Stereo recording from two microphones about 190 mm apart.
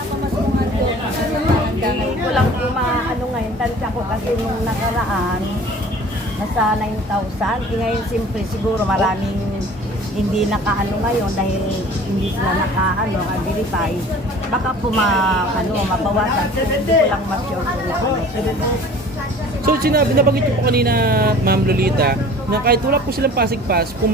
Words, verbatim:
Hindi ko lang po maano ngayon, tansya ko kasi nung nakaraan, nasa nine thousand. Ngayon siyempre siguro maraming hindi nakaano ngayon dahil hindi sila nakaano, naka-verify. Baka po ma, ano, mabawasan. Hindi ko lang ma-sure po. So sinabi, nabanggit niyo po kanina, Ma'am Lolita, na kahit wala po silang Pasig Pass,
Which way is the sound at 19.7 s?
55° right (ahead or behind).